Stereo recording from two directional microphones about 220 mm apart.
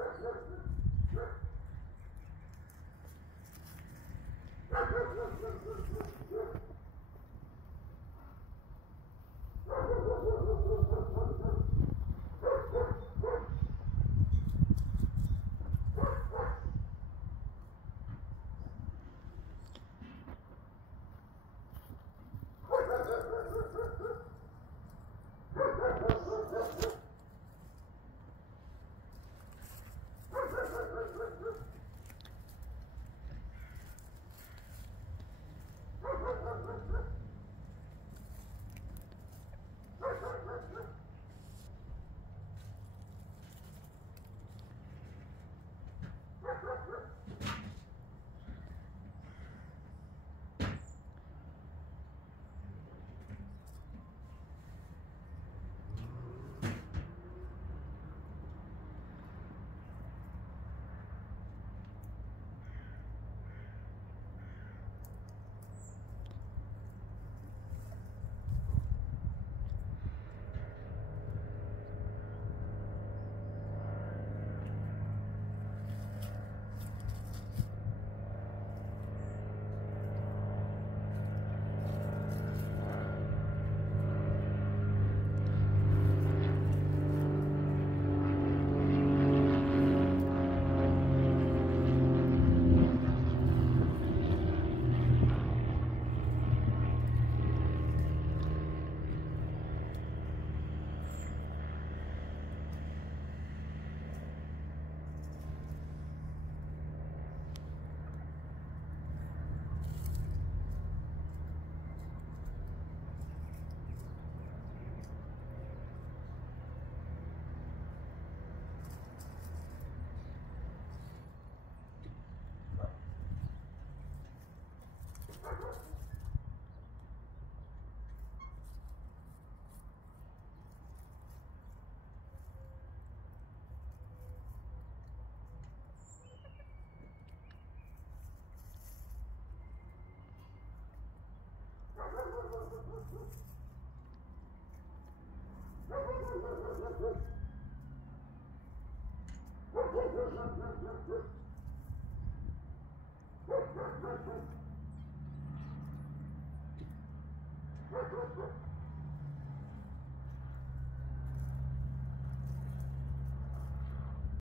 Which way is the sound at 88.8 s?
10° left (ahead or behind).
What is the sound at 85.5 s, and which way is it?
Vehicle, 15° left (ahead or behind).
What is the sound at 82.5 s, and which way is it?
Vehicle, 15° left (ahead or behind).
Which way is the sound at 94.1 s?
25° right (ahead or behind).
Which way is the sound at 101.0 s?
45° right (ahead or behind).